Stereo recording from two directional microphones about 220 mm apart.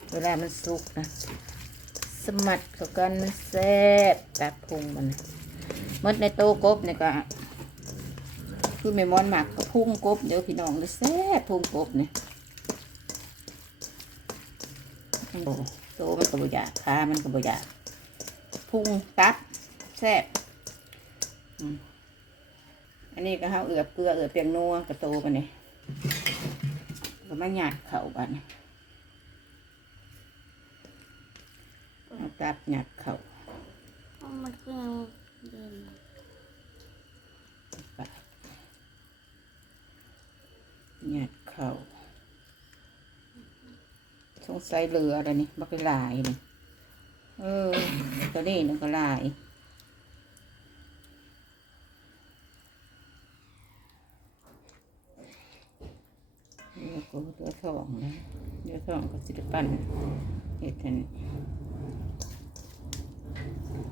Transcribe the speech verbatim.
เวลามันสุกนะสมัดเข้ากันมันแซ่บตัดพุงมันมดในโต๊ะกบเนี่ยก็คือไม่ม้อนหมักก็พุงกบเดี๋ยวพี่น้องเลยแซ่บพุงกบเนี่ยโตโตมันกระบอกยาขามันกระบอกยาพุงตับแซ่บอันนี้ก็เขาเอือบเกลือเอือบเปียงนัวกระโตมันเนี่ยก็มาหยาดเข่ากันเอาตับหยาดเข่ามันก็เดินหยาดเข่าสงสัยเรืออะไรนี่บักลายนี่เออตัวนี้นึงก็ลายแล้วก็ตัวทองนะเนื้อทองก็สิบปั้นเห็ดทัน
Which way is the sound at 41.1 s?
25° right (ahead or behind).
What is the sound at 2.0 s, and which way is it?
Speech, 5° left (ahead or behind).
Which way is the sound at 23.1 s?
30° right (ahead or behind).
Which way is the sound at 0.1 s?
10° left (ahead or behind).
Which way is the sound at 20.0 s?
35° right (ahead or behind).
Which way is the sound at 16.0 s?
25° right (ahead or behind).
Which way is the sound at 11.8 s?
25° right (ahead or behind).